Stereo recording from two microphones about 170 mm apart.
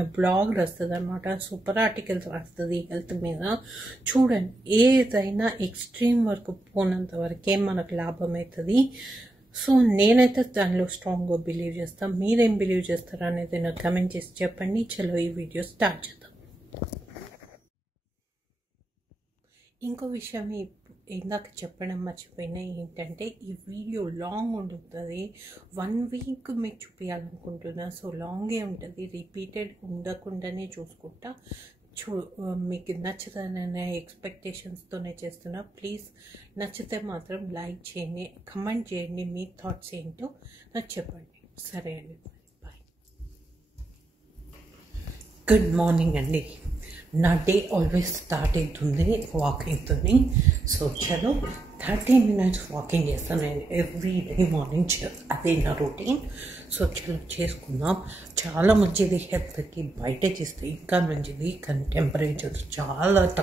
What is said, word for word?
Blog వస్తుంది అనమాట. Super articles రాస్తుంది హెల్త్ మీద. చూడండి, ఏదైనా ఎక్స్ట్రీమ్ వరకు పోనంత వరకే మనకు లాభం అవుతుంది. సో నేనైతే దానిలో స్ట్రాంగ్గా బిలీవ్ చేస్తాను. మీరేం బిలీవ్ చేస్తారా అనేది నాకు కమెంట్ చేసి చెప్పండి. చలో ఈ వీడియో స్టార్ట్ చేద్దాం. ఇంకో విషయం ఇందాక చెప్పడం మర్చిపోయినా ఏంటంటే, ఈ వీడియో లాంగ్ ఉంటుంది. వన్ వీక్ మీకు చూపించాలనుకుంటున్నా. సో లాంగే ఉంటుంది, రిపీటెడ్ ఉండకుండానే చూసుకుంటా. చూ మీకు నచ్చుతుందనే ఎక్స్పెక్టేషన్స్తోనే చేస్తున్నా. ప్లీజ్ నచ్చితే మాత్రం లైక్ చేయండి, కమెంట్ చేయండి, మీ థాట్స్ ఏంటో నాకు చెప్పండి. సరే అండి, బాయ్. గుడ్ మార్నింగ్ అండి. నా డే ఆల్వేస్ స్టార్ట్ అవుతుంది వాకింగ్తోని. సో చలో థర్టీ మినిట్స్ వాకింగ్ చేస్తాను నేను ఎవ్రీ డే మార్నింగ్. అదే నా రొటీన్. సో చలో చేసుకుందాం. చాలా మంచిది హెల్త్కి. బయట చేస్తే ఇంకా మంచిది, కానీ టెంపరేచర్ చాలా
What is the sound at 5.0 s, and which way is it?
Speech, 25° right (ahead or behind).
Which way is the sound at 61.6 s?
10° right (ahead or behind).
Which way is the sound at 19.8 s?
15° right (ahead or behind).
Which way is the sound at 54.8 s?
15° right (ahead or behind).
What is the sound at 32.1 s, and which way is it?
Speech, 15° right (ahead or behind).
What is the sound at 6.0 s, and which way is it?
A woman's voice, 10° right (ahead or behind).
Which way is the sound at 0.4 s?
10° right (ahead or behind).